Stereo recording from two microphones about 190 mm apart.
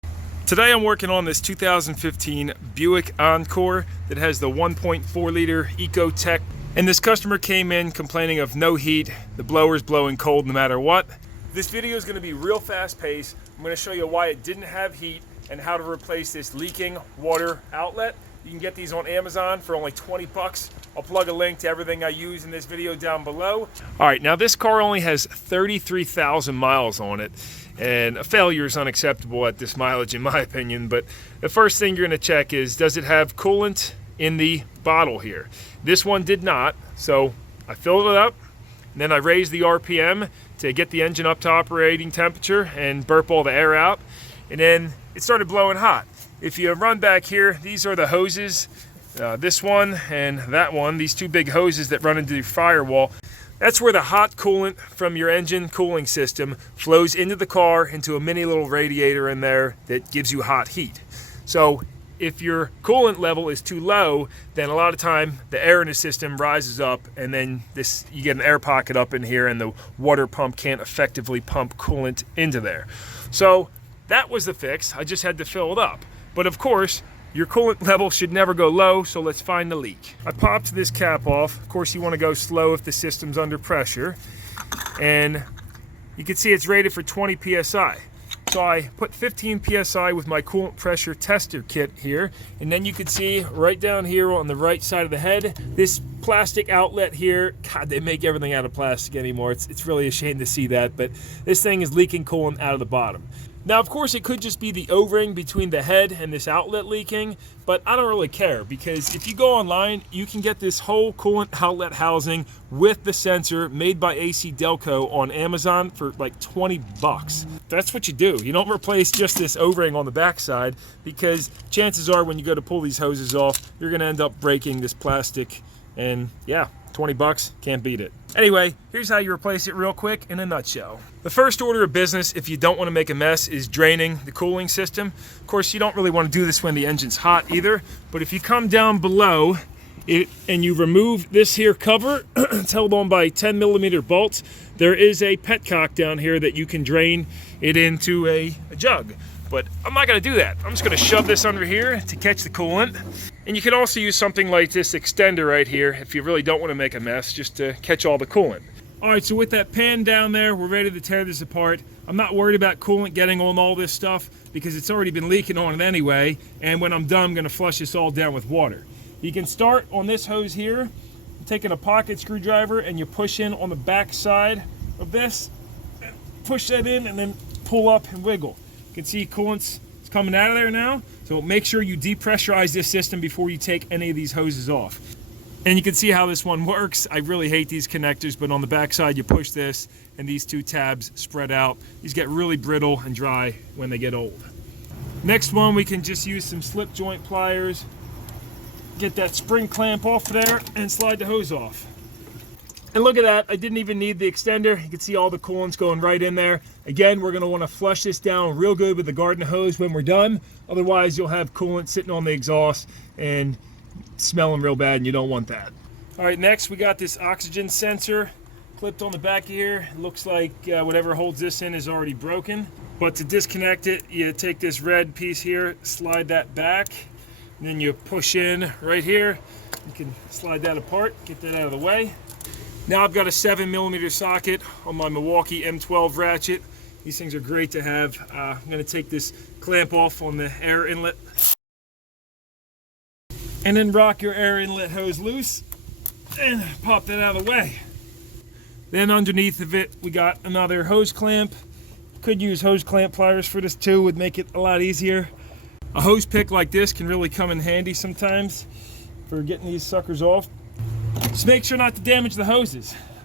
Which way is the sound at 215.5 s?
40° right (ahead or behind).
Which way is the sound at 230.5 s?
50° right (ahead or behind).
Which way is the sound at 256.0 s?
55° right (ahead or behind).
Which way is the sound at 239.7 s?
55° right (ahead or behind).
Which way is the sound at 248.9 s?
65° right (ahead or behind).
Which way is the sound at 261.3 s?
55° right (ahead or behind).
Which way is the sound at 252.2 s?
55° right (ahead or behind).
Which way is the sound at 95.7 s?
30° right (ahead or behind).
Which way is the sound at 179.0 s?
45° right (ahead or behind).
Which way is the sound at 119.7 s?
25° right (ahead or behind).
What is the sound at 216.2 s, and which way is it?
Speech, 60° right (ahead or behind).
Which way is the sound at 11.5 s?
10° right (ahead or behind).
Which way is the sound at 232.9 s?
60° right (ahead or behind).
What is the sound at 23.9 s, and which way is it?
Speech, 5° right (ahead or behind).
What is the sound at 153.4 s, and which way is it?
Speech, 5° right (ahead or behind).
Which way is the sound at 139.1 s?
5° left (ahead or behind).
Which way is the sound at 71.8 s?
5° right (ahead or behind).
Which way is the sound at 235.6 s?
55° right (ahead or behind).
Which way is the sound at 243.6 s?
55° right (ahead or behind).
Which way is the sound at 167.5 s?
50° right (ahead or behind).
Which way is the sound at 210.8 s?
35° right (ahead or behind).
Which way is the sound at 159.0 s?
50° right (ahead or behind).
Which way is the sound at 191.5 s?
55° right (ahead or behind).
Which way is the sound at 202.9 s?
35° right (ahead or behind).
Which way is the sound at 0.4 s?
Centre (ahead or behind).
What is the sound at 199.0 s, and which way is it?
Speech, 30° right (ahead or behind).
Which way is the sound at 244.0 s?
40° right (ahead or behind).